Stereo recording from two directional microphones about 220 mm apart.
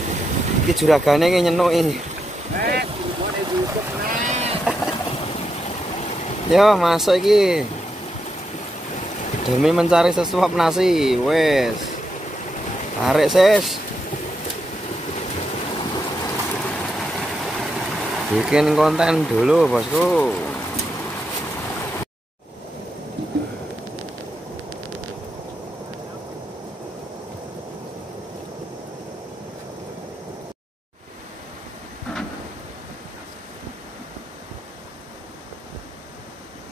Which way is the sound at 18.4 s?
Centre (ahead or behind).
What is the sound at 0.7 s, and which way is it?
Speech, centre (ahead or behind).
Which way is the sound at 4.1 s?
35° right (ahead or behind).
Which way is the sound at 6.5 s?
Centre (ahead or behind).